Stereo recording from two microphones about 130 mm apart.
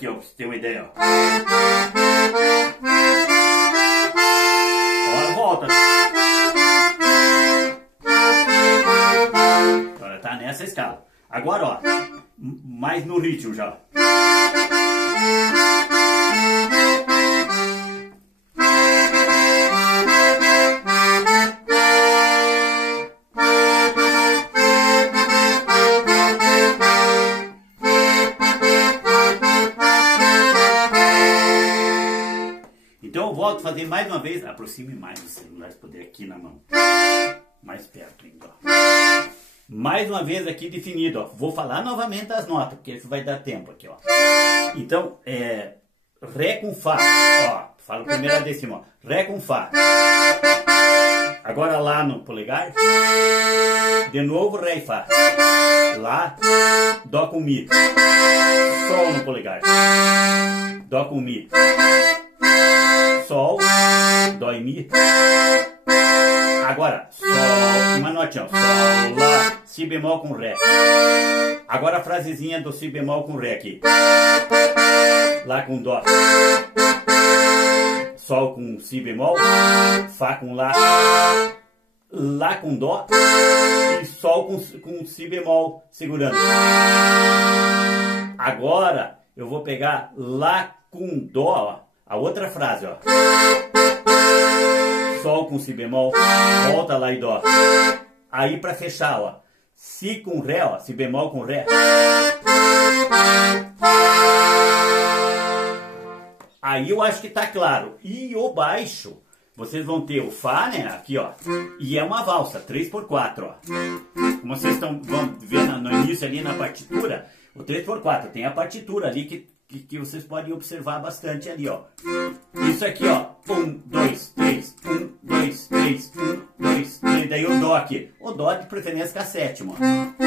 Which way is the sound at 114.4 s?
15° right (ahead or behind).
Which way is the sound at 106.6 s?
15° right (ahead or behind).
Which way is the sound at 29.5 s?
Centre (ahead or behind).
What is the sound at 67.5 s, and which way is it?
Accordion, 35° right (ahead or behind).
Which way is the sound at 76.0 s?
5° right (ahead or behind).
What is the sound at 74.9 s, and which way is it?
Music, 5° right (ahead or behind).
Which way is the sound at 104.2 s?
10° right (ahead or behind).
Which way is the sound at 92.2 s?
15° right (ahead or behind).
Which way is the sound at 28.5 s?
10° right (ahead or behind).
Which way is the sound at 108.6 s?
15° right (ahead or behind).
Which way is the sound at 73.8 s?
5° right (ahead or behind).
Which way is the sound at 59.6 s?
5° right (ahead or behind).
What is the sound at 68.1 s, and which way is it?
Speech, 15° right (ahead or behind).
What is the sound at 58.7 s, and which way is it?
Speech, 10° right (ahead or behind).